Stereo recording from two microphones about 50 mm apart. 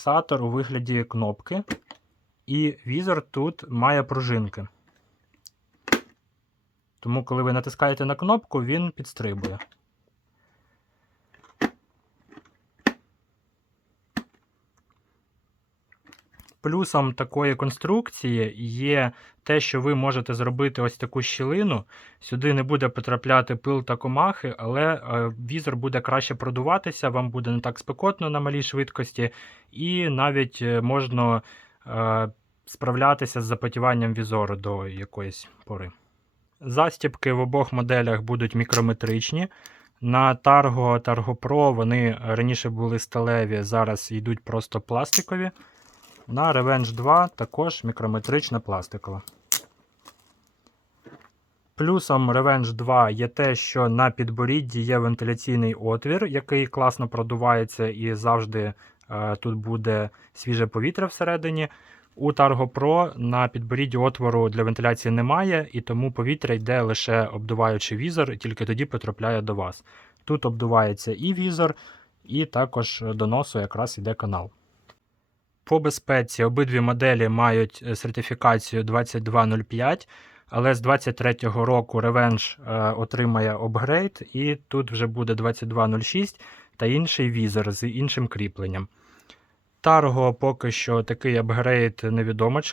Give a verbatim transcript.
фіксатор у вигляді кнопки, і візор тут має пружинки. Тому, коли ви натискаєте на кнопку, він підстрибує. Плюсом такої конструкції є те, що ви можете зробити ось таку щілину. Сюди не буде потрапляти пил та комахи, але візор буде краще продуватися, вам буде не так спекотно на малій швидкості, і навіть можна справлятися з запотіванням візору до якоїсь пори. Застібки в обох моделях будуть мікрометричні. На Targo, Targo Pro вони раніше були сталеві, зараз йдуть просто пластикові. На Revenge два також мікрометрична пластикова. Плюсом Revenge два є те, що на підборідді є вентиляційний отвір, який класно продувається і завжди е, тут буде свіже повітря всередині. У Targo Pro на підборідді отвору для вентиляції немає, і тому повітря йде лише обдуваючи візор, і тільки тоді потрапляє до вас. Тут обдувається і візор, і також до носу якраз йде канал. По безпеці обидві моделі мають сертифікацію двадцять два нуль п'ять, але з двадцять третього року Revenge е, отримає апгрейд, і тут вже буде двадцять два нуль шість та інший візор з іншим кріпленням. Targo поки що такий апгрейд невідомо, чи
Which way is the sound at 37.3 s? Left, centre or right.
Centre.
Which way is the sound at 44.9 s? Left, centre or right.
Centre.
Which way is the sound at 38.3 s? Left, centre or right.
Right.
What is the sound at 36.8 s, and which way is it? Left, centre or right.
Speech, centre.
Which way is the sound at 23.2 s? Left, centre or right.
Left.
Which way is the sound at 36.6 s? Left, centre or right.
Left.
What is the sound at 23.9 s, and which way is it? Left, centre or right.
Speech, left.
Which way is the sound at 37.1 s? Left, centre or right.
Centre.